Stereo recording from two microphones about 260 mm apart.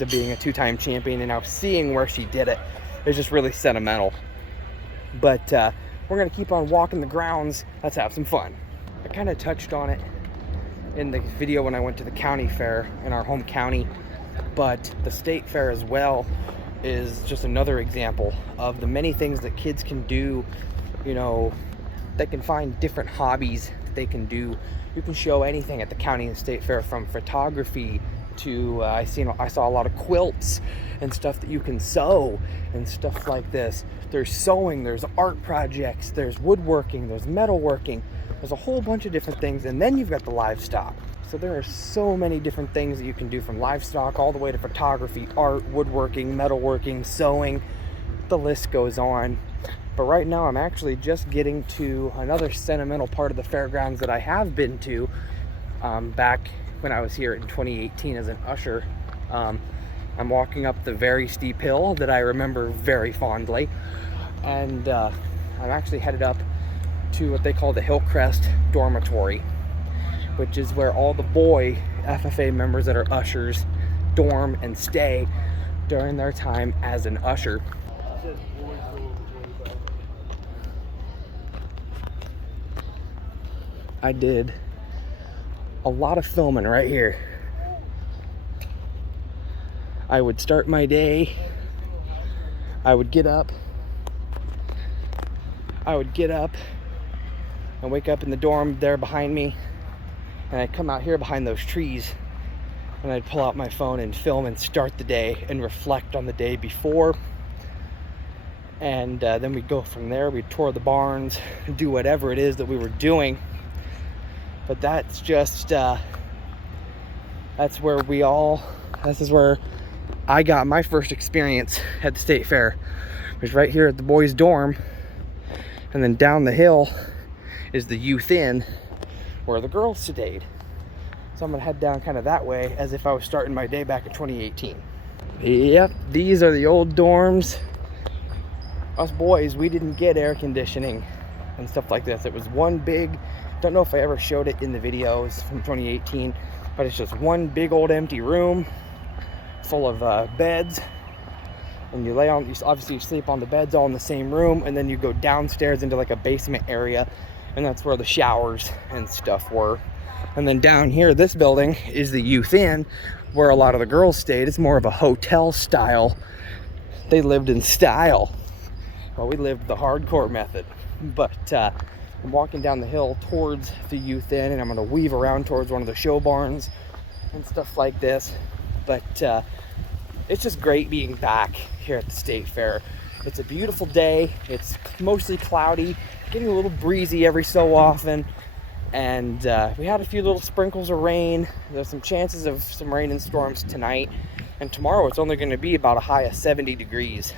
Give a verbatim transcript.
of being a two-time champion, and now seeing where she did it is just really sentimental. But uh, we're going to keep on walking the grounds. Let's have some fun. I kind of touched on it in the video when I went to the county fair in our home county, but the state fair as well is just another example of the many things that kids can do. You know, they can find different hobbies that they can do. You can show anything at the county and state fair, from photography to uh, I seen I saw a lot of quilts and stuff that you can sew and stuff like this. There's sewing, there's art projects, there's woodworking, there's metalworking. There's a whole bunch of different things, and then you've got the livestock. So there are so many different things that you can do, from livestock all the way to photography, art, woodworking, metalworking, sewing. The list goes on. But right now I'm actually just getting to another sentimental part of the fairgrounds that I have been to um, back when I was here in twenty eighteen as an usher. Um, I'm walking up the very steep hill that I remember very fondly, and uh, I'm actually headed up to what they call the Hillcrest Dormitory, which is where all the boy F F A members that are ushers dorm and stay during their time as an usher. I did a lot of filming right here. I would start my day, I would get up, I would get up and wake up in the dorm there behind me, and I'd come out here behind those trees and I'd pull out my phone and film and start the day and reflect on the day before. And uh, then we'd go from there. We'd tour the barns, do whatever it is that we were doing. But that's just, uh, that's where we all, this is where I got my first experience at the state fair. It was right here at the boys' dorm. And then down the hill is the youth inn where the girls stayed. So I'm gonna head down kind of that way as if I was starting my day back in twenty eighteen. Yep, these are the old dorms. Us boys, we didn't get air conditioning and stuff like this. It was one big, don't know if I ever showed it in the videos from twenty eighteen, but it's just one big old empty room full of uh, beds. And you lay on, you obviously you sleep on the beds all in the same room, and then you go downstairs into like a basement area, and that's where the showers and stuff were. And then down here, this building is the youth inn where a lot of the girls stayed. It's more of a hotel style. They lived in style. Well, we lived the hardcore method. But uh, I'm walking down the hill towards the youth inn, and I'm gonna weave around towards one of the show barns and stuff like this. But uh, it's just great being back here at the state fair. It's a beautiful day. It's mostly cloudy, getting a little breezy every so often. And uh, we had a few little sprinkles of rain. There's some chances of some rain and storms tonight. And tomorrow it's only going to be about a high of seventy degrees.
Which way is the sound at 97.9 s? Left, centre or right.
Centre.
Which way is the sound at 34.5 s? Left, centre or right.
Centre.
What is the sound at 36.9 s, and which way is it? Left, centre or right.
Speech, centre.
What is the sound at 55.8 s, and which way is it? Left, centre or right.
Speech, centre.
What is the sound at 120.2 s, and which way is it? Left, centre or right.
Speech, centre.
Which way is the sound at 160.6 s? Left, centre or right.
Left.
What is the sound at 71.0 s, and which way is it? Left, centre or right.
Speech, centre.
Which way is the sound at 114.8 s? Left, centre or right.
Centre.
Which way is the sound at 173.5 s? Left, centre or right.
Centre.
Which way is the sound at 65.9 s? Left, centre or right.
Centre.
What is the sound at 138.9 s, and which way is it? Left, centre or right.
Speech, centre.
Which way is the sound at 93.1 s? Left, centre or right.
Left.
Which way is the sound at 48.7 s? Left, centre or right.
Centre.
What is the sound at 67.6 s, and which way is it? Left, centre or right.
Speech, centre.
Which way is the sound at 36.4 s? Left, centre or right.
Left.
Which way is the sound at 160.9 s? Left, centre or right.
Left.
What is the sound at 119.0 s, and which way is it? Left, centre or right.
Speech, right.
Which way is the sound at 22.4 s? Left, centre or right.
Centre.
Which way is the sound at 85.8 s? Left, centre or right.
Centre.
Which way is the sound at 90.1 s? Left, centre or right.
Centre.